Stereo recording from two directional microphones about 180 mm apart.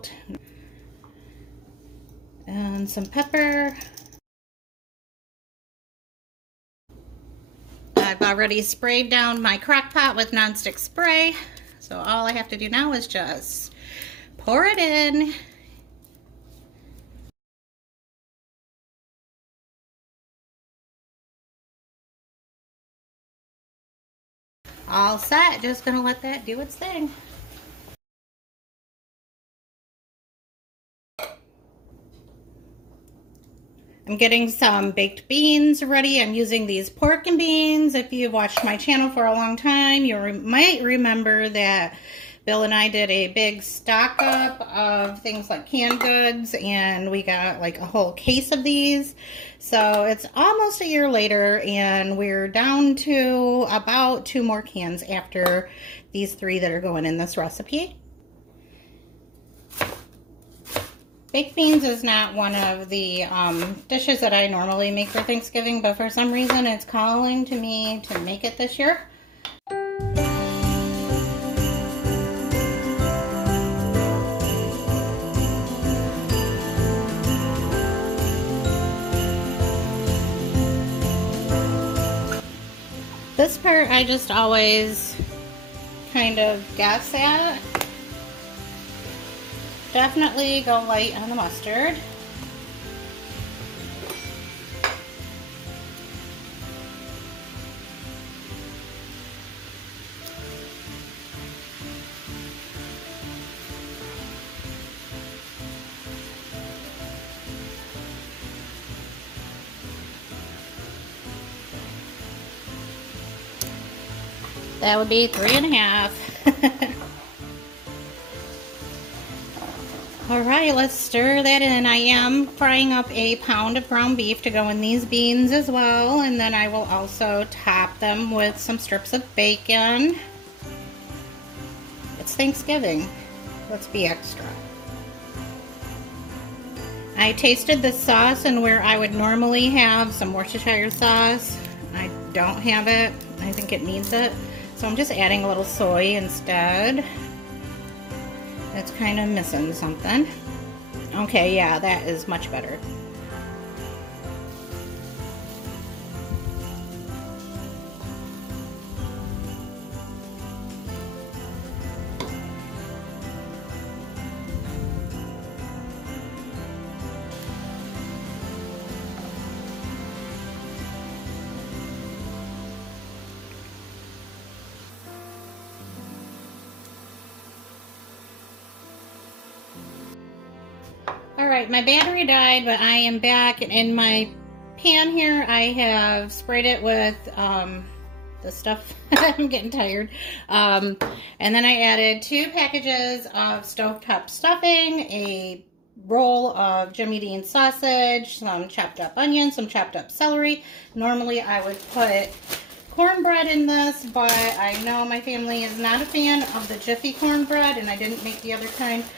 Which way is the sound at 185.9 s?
50° left (ahead or behind).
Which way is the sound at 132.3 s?
45° left (ahead or behind).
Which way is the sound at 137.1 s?
50° left (ahead or behind).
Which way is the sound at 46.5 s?
45° left (ahead or behind).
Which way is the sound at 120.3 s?
40° left (ahead or behind).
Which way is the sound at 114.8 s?
25° left (ahead or behind).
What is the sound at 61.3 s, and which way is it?
Speech, 50° left (ahead or behind).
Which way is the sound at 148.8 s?
45° left (ahead or behind).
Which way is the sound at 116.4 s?
45° left (ahead or behind).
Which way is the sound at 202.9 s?
45° left (ahead or behind).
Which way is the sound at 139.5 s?
45° left (ahead or behind).